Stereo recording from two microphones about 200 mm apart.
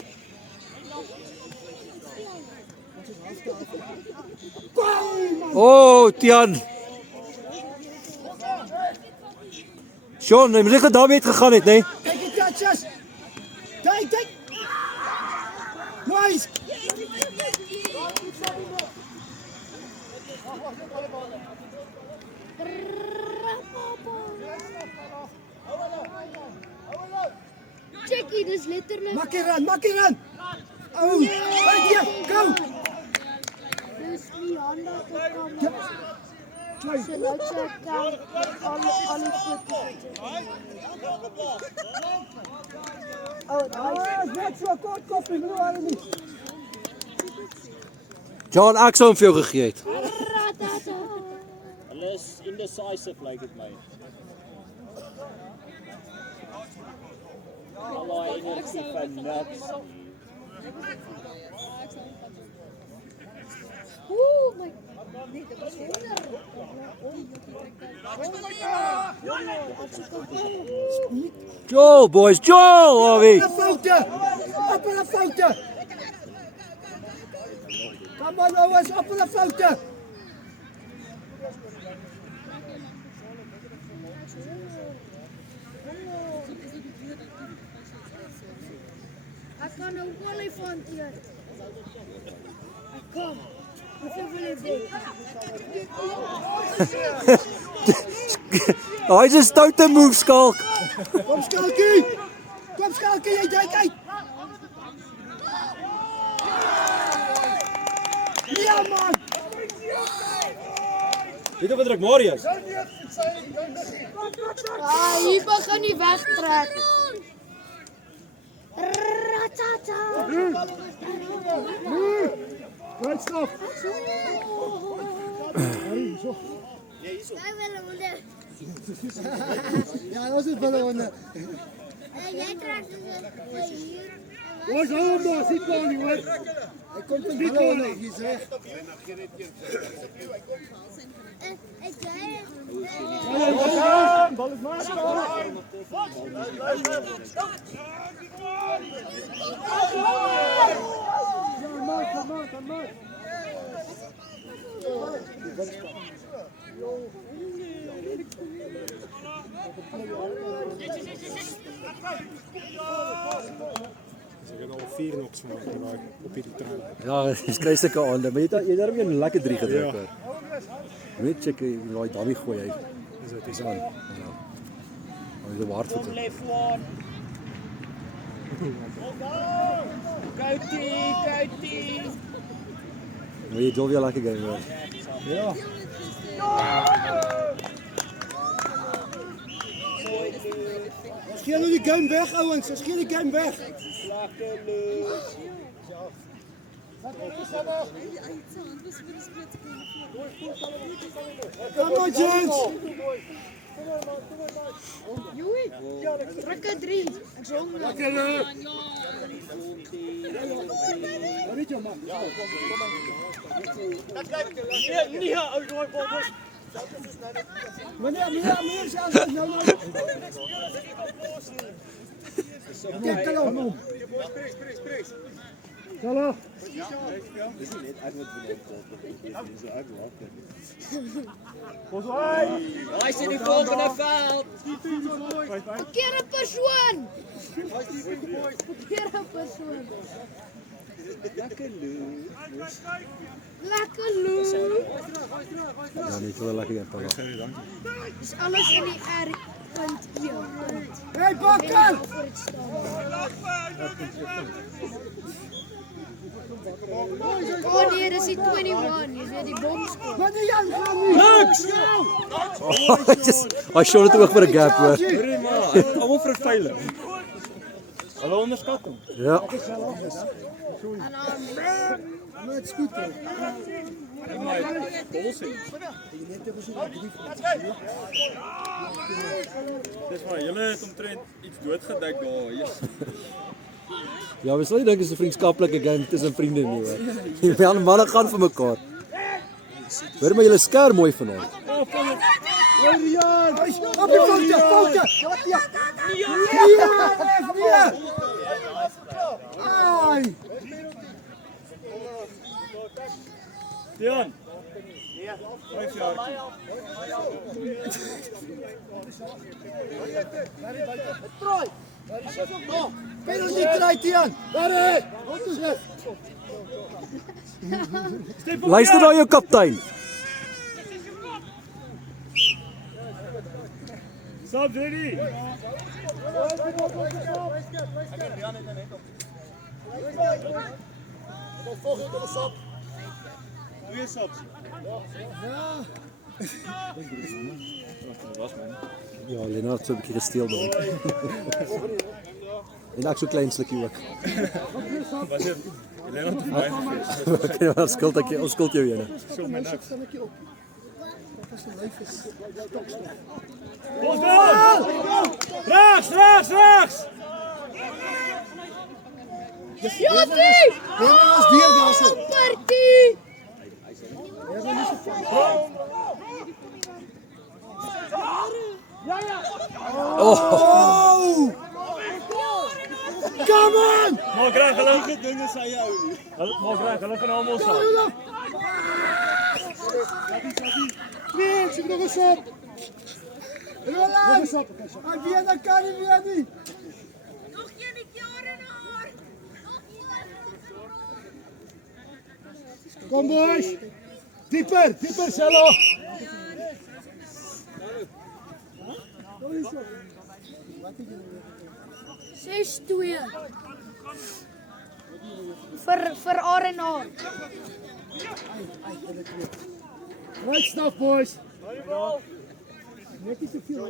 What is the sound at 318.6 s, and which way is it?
A man's voice, 10° right (ahead or behind).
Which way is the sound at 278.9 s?
50° right (ahead or behind).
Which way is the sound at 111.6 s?
35° right (ahead or behind).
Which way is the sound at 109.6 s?
35° left (ahead or behind).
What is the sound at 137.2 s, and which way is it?
A child's voice, 60° right (ahead or behind).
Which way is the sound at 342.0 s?
40° left (ahead or behind).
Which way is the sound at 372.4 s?
30° right (ahead or behind).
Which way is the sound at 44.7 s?
10° right (ahead or behind).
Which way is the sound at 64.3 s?
50° left (ahead or behind).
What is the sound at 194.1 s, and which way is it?
Speech, 45° left (ahead or behind).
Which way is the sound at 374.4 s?
65° right (ahead or behind).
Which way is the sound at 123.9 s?
55° left (ahead or behind).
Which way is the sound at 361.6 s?
35° left (ahead or behind).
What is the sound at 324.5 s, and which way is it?
Speech, 60° right (ahead or behind).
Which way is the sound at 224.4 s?
60° left (ahead or behind).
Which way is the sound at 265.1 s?
50° left (ahead or behind).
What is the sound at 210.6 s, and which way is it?
A child's voice, 60° left (ahead or behind).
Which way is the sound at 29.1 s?
45° right (ahead or behind).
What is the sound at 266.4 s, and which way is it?
Speech, 45° left (ahead or behind).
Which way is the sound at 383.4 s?
65° right (ahead or behind).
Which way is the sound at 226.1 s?
10° left (ahead or behind).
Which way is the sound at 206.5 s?
65° left (ahead or behind).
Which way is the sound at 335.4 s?
65° right (ahead or behind).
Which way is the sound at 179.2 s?
30° left (ahead or behind).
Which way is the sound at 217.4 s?
60° left (ahead or behind).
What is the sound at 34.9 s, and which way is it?
A man's voice, 60° left (ahead or behind).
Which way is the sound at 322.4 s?
30° left (ahead or behind).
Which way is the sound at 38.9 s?
35° left (ahead or behind).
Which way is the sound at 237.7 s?
60° left (ahead or behind).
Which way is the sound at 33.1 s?
55° left (ahead or behind).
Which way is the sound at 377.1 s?
50° right (ahead or behind).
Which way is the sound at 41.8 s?
15° left (ahead or behind).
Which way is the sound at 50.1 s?
35° left (ahead or behind).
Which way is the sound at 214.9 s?
Centre (ahead or behind).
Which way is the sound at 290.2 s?
20° right (ahead or behind).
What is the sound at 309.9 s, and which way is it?
Speech, 55° left (ahead or behind).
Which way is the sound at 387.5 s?
65° right (ahead or behind).